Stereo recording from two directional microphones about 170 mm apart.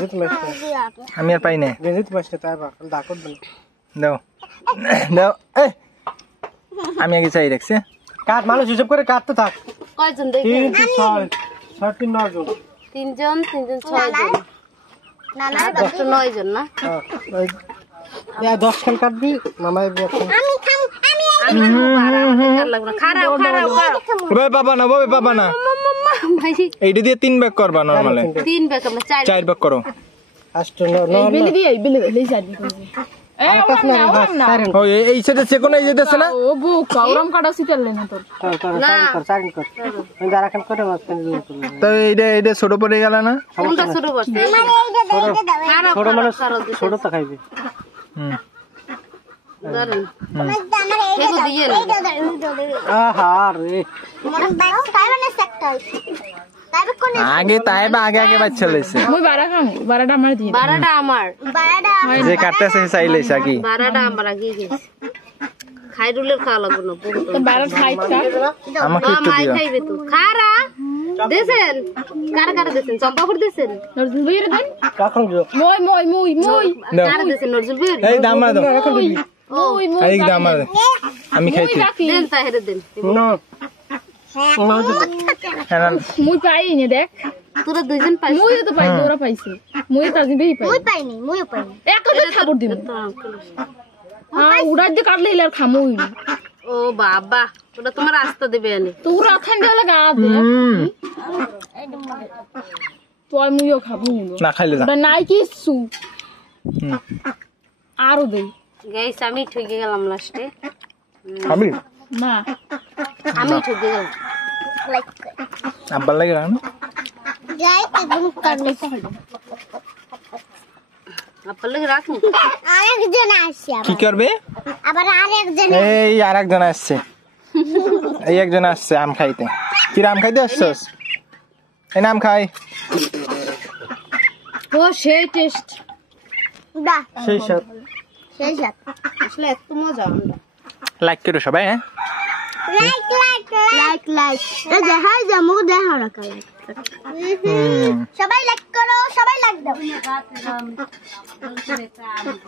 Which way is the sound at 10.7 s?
40° left (ahead or behind).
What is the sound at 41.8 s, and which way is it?
Speech, 20° left (ahead or behind).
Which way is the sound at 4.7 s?
10° left (ahead or behind).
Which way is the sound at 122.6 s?
35° left (ahead or behind).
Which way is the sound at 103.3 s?
40° left (ahead or behind).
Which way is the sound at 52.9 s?
10° left (ahead or behind).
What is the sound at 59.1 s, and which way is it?
Speech, 50° left (ahead or behind).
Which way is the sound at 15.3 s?
5° right (ahead or behind).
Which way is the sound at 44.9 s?
10° left (ahead or behind).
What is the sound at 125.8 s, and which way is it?
Speech, 15° right (ahead or behind).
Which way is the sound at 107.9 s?
35° left (ahead or behind).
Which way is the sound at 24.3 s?
45° left (ahead or behind).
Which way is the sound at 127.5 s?
20° right (ahead or behind).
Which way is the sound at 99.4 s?
45° left (ahead or behind).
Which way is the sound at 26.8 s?
40° left (ahead or behind).